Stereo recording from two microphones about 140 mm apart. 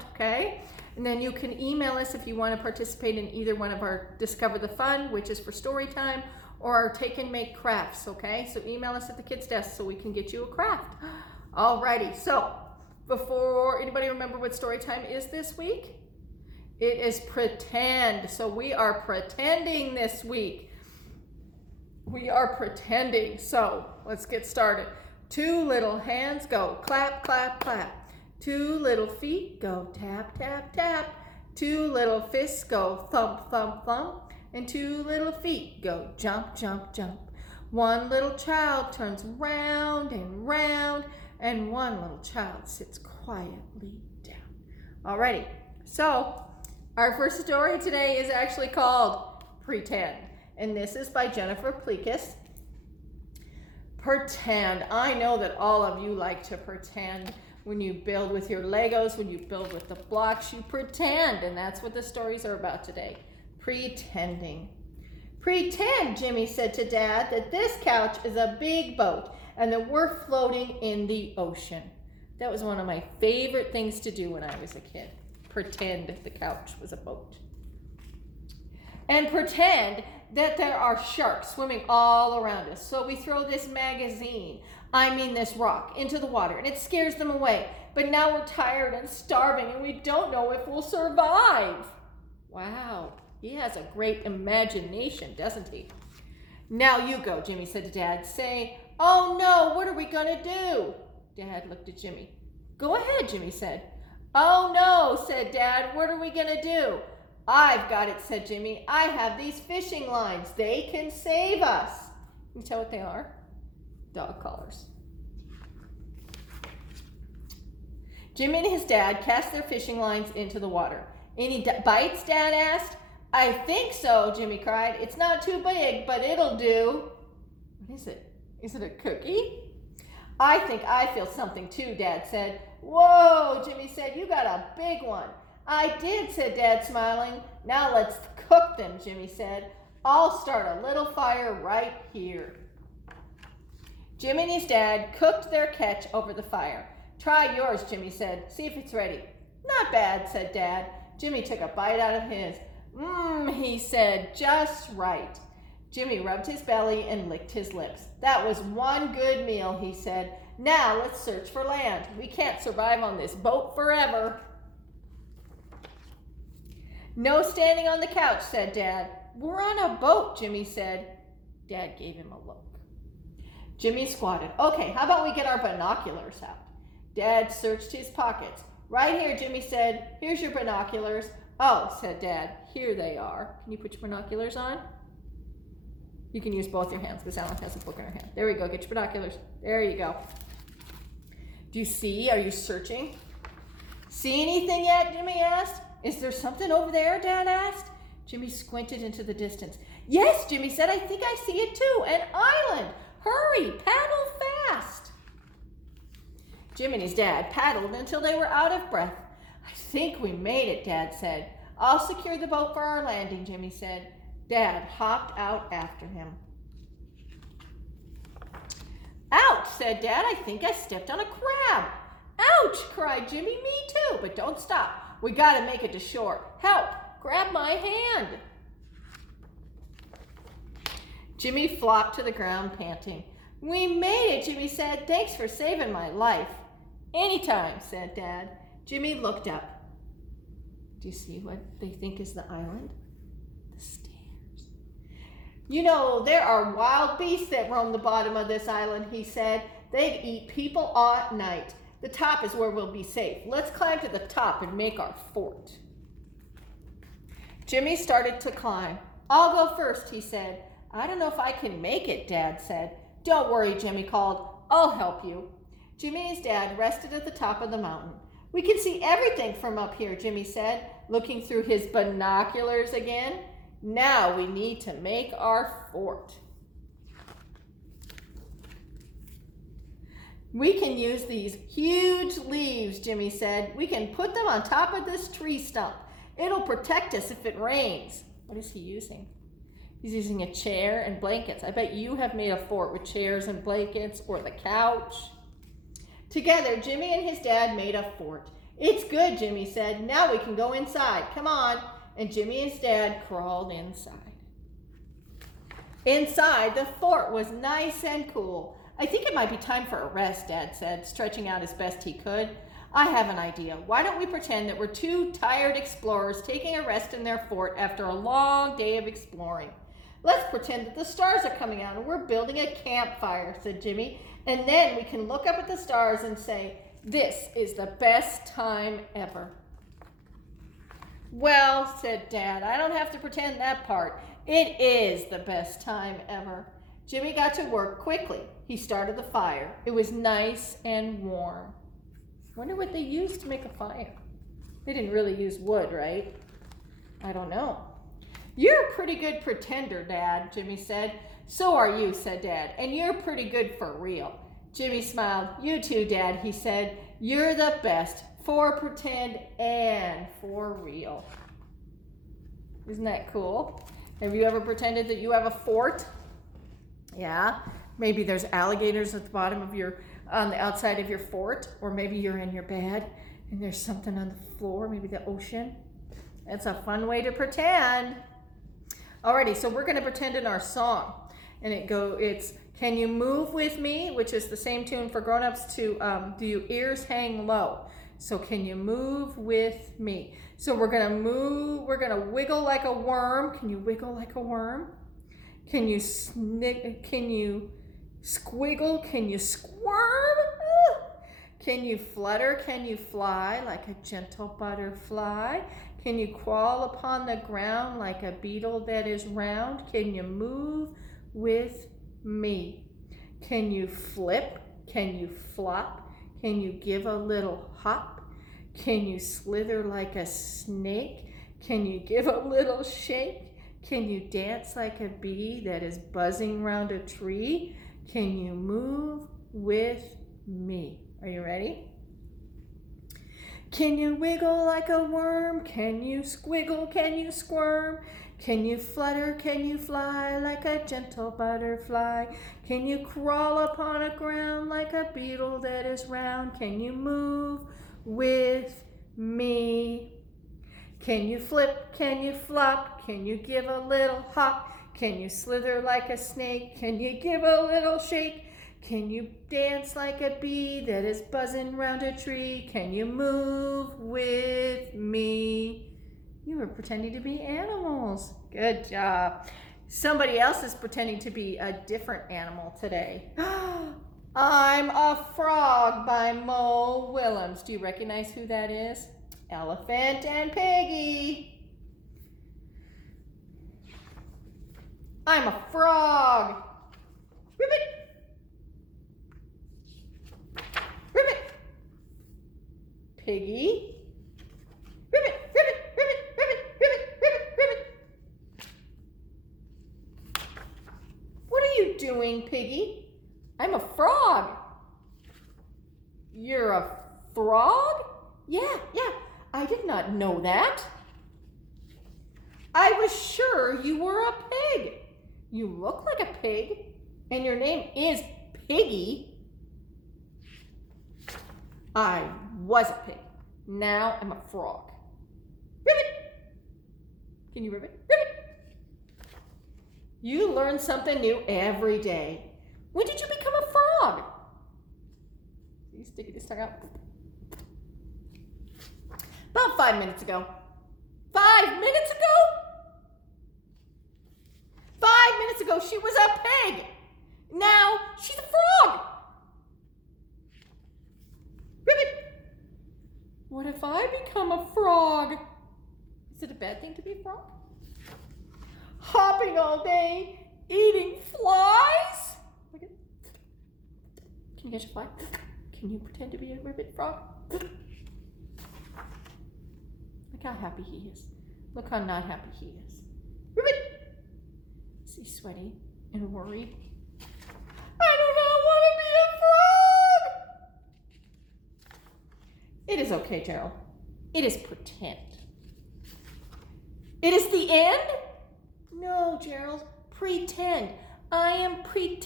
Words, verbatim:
okay? And then you can email us if you want to participate in either one of our Discover the Fun, which is for story time, or our Take and Make crafts, okay? So email us at the kids' desk so we can get you a craft. Alrighty, so before anybody remember what story time is this week? It is pretend. So we are pretending this week. We are pretending. So let's get started. Two little hands go clap, clap, clap. Two little feet go tap, tap, tap. Two little fists go thump, thump, thump. And two little feet go jump, jump, jump. One little child turns round and round, and one little child sits quietly down. Alrighty, so our first story today is actually called Pretend, and this is by Jennifer Plekas. Pretend. I know that all of you like to pretend. When you build with your Legos, when you build with the blocks, you pretend, and that's what the stories are about today. Pretending. Pretend, Jimmy said to Dad, that this couch is a big boat and that we're floating in the ocean. That was one of my favorite things to do when I was a kid. Pretend the couch was a boat. And pretend that there are sharks swimming all around us. So we throw this magazine, I mean this rock, into the water and it scares them away. But now we're tired and starving and we don't know if we'll survive. Wow, he has a great imagination, doesn't he? Now you go, Jimmy said to Dad. Say, oh no, what are we gonna do? Dad looked at Jimmy. Go ahead, Jimmy said. Oh no, said Dad, what are we gonna do? I've got it, said Jimmy. I have these fishing lines. They can save us. Can you tell what they are? Dog collars. Jimmy and his dad cast their fishing lines into the water. Any d- bites, Dad asked. I think so, Jimmy cried. It's not too big, but it'll do. What is it? Is it a cookie? I think I feel something too, Dad said. Whoa, Jimmy said, you got a big one. I did, said Dad, smiling. Now let's cook them, Jimmy said. I'll start a little fire right here. Jimmy and his dad cooked their catch over the fire. Try yours, Jimmy said. See if it's ready. Not bad, said Dad. Jimmy took a bite out of his. Mmm, he said, just right. Jimmy rubbed his belly and licked his lips. "That was one good meal," he said. "Now let's search for land. We can't survive on this boat forever." "No standing on the couch," said Dad. "We're on a boat," Jimmy said. Dad gave him a look. Jimmy squatted. "Okay, how about we get our binoculars out?" Dad searched his pockets. "Right here," Jimmy said. "Here's your binoculars." "Oh," said Dad, "here they are." Can you put your binoculars on? You can use both your hands because Alan has a book in her hand. There we go. Get your binoculars. There you go. Do you see? Are you searching? "See anything yet?" Jimmy asked. "Is there something over there?" Dad asked. Jimmy squinted into the distance. "Yes," Jimmy said. "I think I see it too. An island. Hurry, paddle fast." Jim and his dad paddled until they were out of breath. "I think we made it," Dad said. "I'll secure the boat for our landing," Jimmy said. Dad hopped out after him. "Ouch," said Dad. "I think I stepped on a crab." "Ouch," cried Jimmy. "Me too, but don't stop. We gotta make it to shore. Help, grab my hand." Jimmy flopped to the ground, panting. "We made it," Jimmy said. "Thanks for saving my life." "Anytime," said Dad. Jimmy looked up. Do you see what they think is the island? The stairs. "You know, there are wild beasts that roam the bottom of this island," he said. "They eat people all at night. The top is where we'll be safe. Let's climb to the top and make our fort." Jimmy started to climb. "I'll go first," he said. "I don't know if I can make it," Dad said. "Don't worry," Jimmy called. "I'll help you." Jimmy and his dad rested at the top of the mountain. "We can see everything from up here," Jimmy said, looking through his binoculars again. "Now we need to make our fort. We can use these huge leaves," Jimmy said. "We can put them on top of this tree stump. It'll protect us if it rains." What is he using? He's using a chair and blankets. I bet you have made a fort with chairs and blankets or the couch. Together, Jimmy and his dad made a fort. "It's good," Jimmy said. "Now we can go inside. Come on." And Jimmy and his dad crawled inside. Inside, the fort was nice and cool. I think it might be time for a rest, Dad said, stretching out as best he could. I have an idea. Why don't we pretend that we're two tired explorers taking a rest in their fort after a long day of exploring? Let's pretend that the stars are coming out and we're building a campfire, said Jimmy, and then we can look up at the stars and say, this is the best time ever. Well, said Dad, I don't have to pretend that part. It is the best time ever. Jimmy got to work quickly. He started the fire. It was nice and warm. Wonder what they used to make a fire. They didn't really use wood, right? I don't know. You're a pretty good pretender, Dad, Jimmy said. So are you, said Dad, and you're pretty good for real. Jimmy smiled. You too, Dad, he said. You're the best for pretend and for real. Isn't that cool? Have you ever pretended that you have a fort? Yeah. Maybe there's alligators at the bottom of your, on the outside of your fort, or maybe you're in your bed and there's something on the floor, maybe the ocean. It's a fun way to pretend. Alrighty, so we're going to pretend in our song, and it go. It's "Can You Move With Me," which is the same tune for grown-ups to um, "Do Your Ears Hang Low." So can you move with me? So we're gonna move. We're gonna wiggle like a worm. Can you wiggle like a worm? Can you snick? Can you squiggle? Can you squirm? Can you flutter? Can you fly like a gentle butterfly? Can you crawl upon the ground like a beetle that is round? Can you move with me? Can you flip? Can you flop? Can you give a little hop? Can you slither like a snake? Can you give a little shake? Can you dance like a bee that is buzzing round a tree? Can you move with me? Are you ready? Can you wiggle like a worm? Can you squiggle? Can you squirm? Can you flutter? Can you fly like a gentle butterfly? Can you crawl upon a ground like a beetle that is round? Can you move with me? Can you flip? Can you flop? Can you give a little hop? Can you slither like a snake? Can you give a little shake? Can you dance like a bee that is buzzing round a tree? Can you move with me? You were pretending to be animals. Good job. Somebody else is pretending to be a different animal today. I'm a Frog by Mo Willems. Do you recognize who that is? Elephant and Piggy. I'm a frog. Ribbit. Ribbit. Piggy. Ribbit, ribbit, ribbit, ribbit, ribbit, ribbit, ribbit. What are you doing, Piggy? I'm a frog. You're a frog? Yeah, yeah. I did not know that. I was sure you were a pig. You look like a pig, and your name is Piggy. I was a pig. Now I'm a frog. Ribbit! Can you ribbit? Ribbit! You learn something new every day. When did you become a frog? See, sticking this tongue out. About five minutes ago. Five minutes ago? Five minutes ago, she was a pig. Now she's a frog. Ribbit. What if I become a frog? Is it a bad thing to be a frog? Hopping all day, eating flies? Can you catch a fly? Can you pretend to be a ribbit frog? Look how happy he is. Look how not happy he is. Ribbit! Is he sweaty and worried? I do not want to be a frog! It is okay, Gerald. It is pretend. It is the end? No, Gerald. Pretend. I am pretending.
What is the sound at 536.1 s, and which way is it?
A woman's voice, 30° left (ahead or behind).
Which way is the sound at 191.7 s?
30° left (ahead or behind).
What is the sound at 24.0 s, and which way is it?
A woman's voice, 20° left (ahead or behind).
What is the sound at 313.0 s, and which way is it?
A woman's voice, 35° left (ahead or behind).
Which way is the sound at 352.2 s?
35° left (ahead or behind).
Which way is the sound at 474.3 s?
25° left (ahead or behind).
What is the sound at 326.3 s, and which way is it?
A woman's voice, 30° left (ahead or behind).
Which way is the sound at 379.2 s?
25° left (ahead or behind).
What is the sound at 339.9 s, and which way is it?
A woman's voice, 35° left (ahead or behind).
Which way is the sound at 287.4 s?
30° left (ahead or behind).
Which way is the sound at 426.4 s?
25° left (ahead or behind).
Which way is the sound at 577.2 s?
5° left (ahead or behind).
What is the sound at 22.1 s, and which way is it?
A woman's voice, 25° left (ahead or behind).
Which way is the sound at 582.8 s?
30° left (ahead or behind).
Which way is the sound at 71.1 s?
35° left (ahead or behind).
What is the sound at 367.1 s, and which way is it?
A woman's voice, 20° left (ahead or behind).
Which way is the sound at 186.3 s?
30° left (ahead or behind).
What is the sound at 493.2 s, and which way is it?
A child's voice, 30° left (ahead or behind).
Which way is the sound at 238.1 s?
15° left (ahead or behind).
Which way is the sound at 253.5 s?
30° left (ahead or behind).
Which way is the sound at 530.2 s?
30° left (ahead or behind).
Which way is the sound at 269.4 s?
35° left (ahead or behind).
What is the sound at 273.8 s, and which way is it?
A woman's voice, 30° left (ahead or behind).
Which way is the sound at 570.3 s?
30° left (ahead or behind).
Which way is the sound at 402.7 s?
25° left (ahead or behind).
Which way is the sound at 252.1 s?
15° left (ahead or behind).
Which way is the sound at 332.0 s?
35° left (ahead or behind).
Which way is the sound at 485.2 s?
30° left (ahead or behind).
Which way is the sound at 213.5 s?
35° left (ahead or behind).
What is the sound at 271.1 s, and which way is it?
A woman's voice, 15° left (ahead or behind).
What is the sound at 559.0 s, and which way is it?
A woman's voice, 25° left (ahead or behind).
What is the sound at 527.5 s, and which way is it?
A woman's voice, 30° left (ahead or behind).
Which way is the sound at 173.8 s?
10° left (ahead or behind).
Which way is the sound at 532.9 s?
30° left (ahead or behind).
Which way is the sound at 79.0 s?
30° left (ahead or behind).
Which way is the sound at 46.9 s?
25° left (ahead or behind).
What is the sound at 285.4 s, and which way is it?
A woman's voice, 35° left (ahead or behind).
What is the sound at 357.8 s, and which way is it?
A woman's voice, 35° left (ahead or behind).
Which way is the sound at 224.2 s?
35° left (ahead or behind).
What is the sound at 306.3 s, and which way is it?
A woman's voice, 30° left (ahead or behind).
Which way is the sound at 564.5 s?
30° left (ahead or behind).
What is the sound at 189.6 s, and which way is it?
Speech, 30° left (ahead or behind).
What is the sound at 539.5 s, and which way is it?
A woman's voice, 30° left (ahead or behind).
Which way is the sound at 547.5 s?
30° left (ahead or behind).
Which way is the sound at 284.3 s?
35° left (ahead or behind).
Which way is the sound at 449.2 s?
20° left (ahead or behind).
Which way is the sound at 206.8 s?
30° left (ahead or behind).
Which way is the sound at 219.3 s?
10° left (ahead or behind).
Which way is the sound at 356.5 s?
15° left (ahead or behind).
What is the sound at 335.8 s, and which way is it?
A woman's voice, 15° left (ahead or behind).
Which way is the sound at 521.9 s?
30° left (ahead or behind).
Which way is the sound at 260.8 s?
35° left (ahead or behind).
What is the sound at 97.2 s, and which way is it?
A woman's voice, 35° left (ahead or behind).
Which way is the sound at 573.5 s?
25° left (ahead or behind).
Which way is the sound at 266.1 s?
15° left (ahead or behind).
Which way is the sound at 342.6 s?
30° left (ahead or behind).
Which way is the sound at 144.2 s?
30° left (ahead or behind).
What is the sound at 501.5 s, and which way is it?
A woman's voice, 25° left (ahead or behind).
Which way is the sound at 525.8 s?
30° left (ahead or behind).